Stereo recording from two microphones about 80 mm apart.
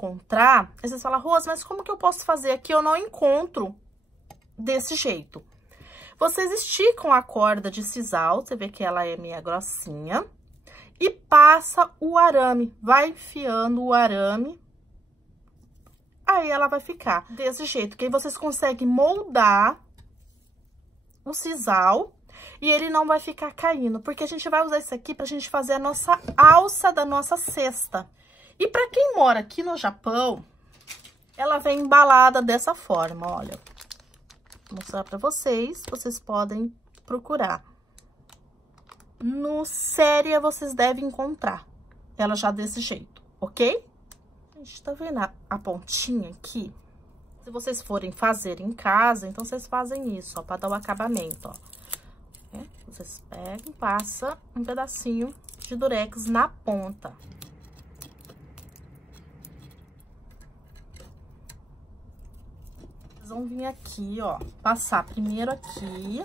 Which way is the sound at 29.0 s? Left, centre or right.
Centre.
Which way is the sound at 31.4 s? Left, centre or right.
Right.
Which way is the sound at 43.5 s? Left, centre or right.
Right.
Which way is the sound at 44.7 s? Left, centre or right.
Right.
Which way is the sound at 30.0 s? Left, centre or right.
Centre.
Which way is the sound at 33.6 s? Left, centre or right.
Centre.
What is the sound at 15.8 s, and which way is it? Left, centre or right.
A woman's voice, right.